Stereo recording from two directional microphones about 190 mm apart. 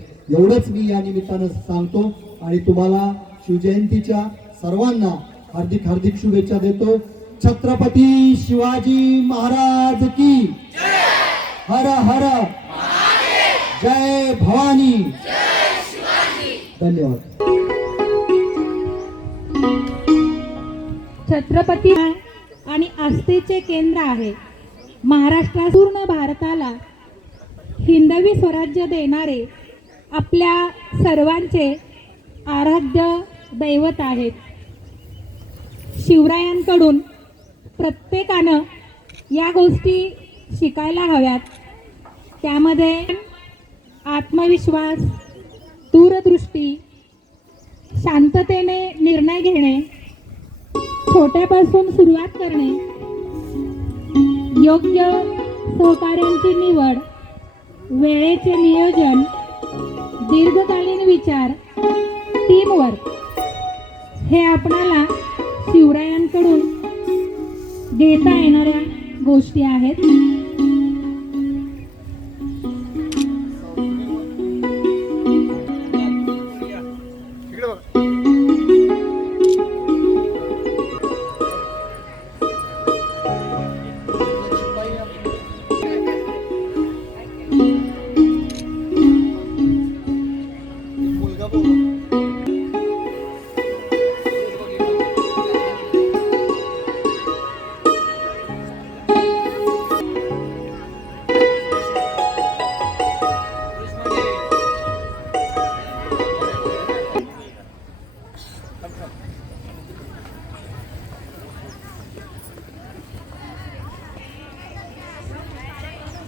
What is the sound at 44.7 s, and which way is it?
A woman's voice, 20° left (ahead or behind).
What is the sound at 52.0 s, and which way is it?
Music, 30° left (ahead or behind).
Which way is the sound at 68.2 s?
30° left (ahead or behind).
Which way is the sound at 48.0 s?
15° left (ahead or behind).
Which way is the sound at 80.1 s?
35° left (ahead or behind).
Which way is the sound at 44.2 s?
5° left (ahead or behind).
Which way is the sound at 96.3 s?
40° left (ahead or behind).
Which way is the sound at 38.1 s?
15° left (ahead or behind).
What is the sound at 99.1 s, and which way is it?
Music, 25° left (ahead or behind).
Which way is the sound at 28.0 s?
30° left (ahead or behind).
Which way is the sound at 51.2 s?
30° left (ahead or behind).